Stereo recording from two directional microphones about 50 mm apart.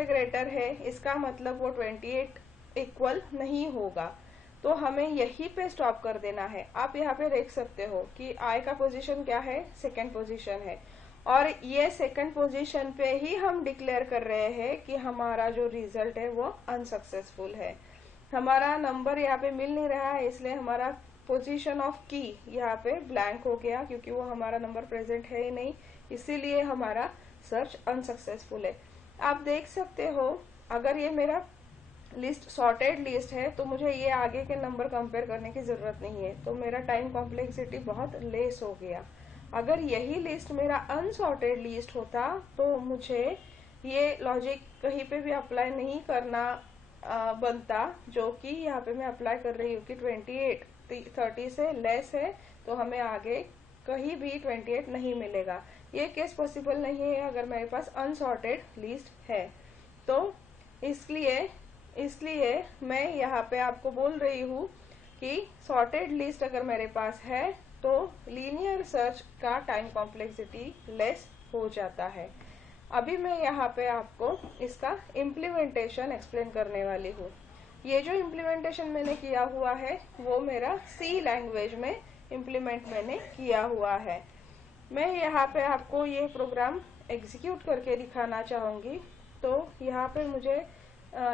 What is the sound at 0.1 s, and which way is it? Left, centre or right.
A woman's voice, centre.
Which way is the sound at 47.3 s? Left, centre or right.
Centre.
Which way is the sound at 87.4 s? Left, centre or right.
Centre.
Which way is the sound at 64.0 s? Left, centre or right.
Centre.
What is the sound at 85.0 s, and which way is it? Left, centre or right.
A woman's voice, centre.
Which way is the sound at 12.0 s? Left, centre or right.
Centre.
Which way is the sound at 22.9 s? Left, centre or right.
Centre.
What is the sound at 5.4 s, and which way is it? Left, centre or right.
A woman's voice, centre.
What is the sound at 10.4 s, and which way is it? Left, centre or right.
A woman's voice, centre.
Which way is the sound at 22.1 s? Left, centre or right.
Centre.